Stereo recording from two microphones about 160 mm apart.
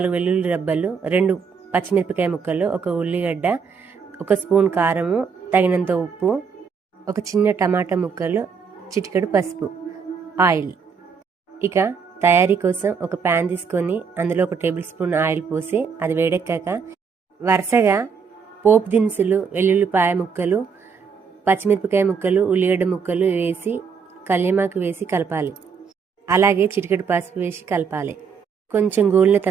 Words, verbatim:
వెల్లుల్లి రబ్బలు, రెండు పచ్చిమిరపకాయ ముక్కలు, ఒక ఉల్లిగడ్డ, ఒక స్పూన్ కారము, తగినంత ఉప్పు, ఒక చిన్న టమాటా ముక్కలు, చిటికెడు పసుపు, ఆయిల్. ఇక తయారీ కోసం ఒక ప్యాన్ తీసుకొని అందులో ఒక టేబుల్ స్పూన్ ఆయిల్ పోసి అది వేడెక్కాక వరుసగా పోపు దినుసులు, వెల్లుల్లిపాయ ముక్కలు, పచ్చిమిరపకాయ ముక్కలు, ఉల్లిగడ్డ ముక్కలు వేసి కల్యమాకు వేసి కలపాలి. అలాగే చిటికెడు పసుపు వేసి కలపాలి. కొంచెం గోలిన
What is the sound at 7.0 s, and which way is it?
A woman's voice, 20° right (ahead or behind).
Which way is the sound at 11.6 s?
15° right (ahead or behind).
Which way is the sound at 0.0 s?
10° right (ahead or behind).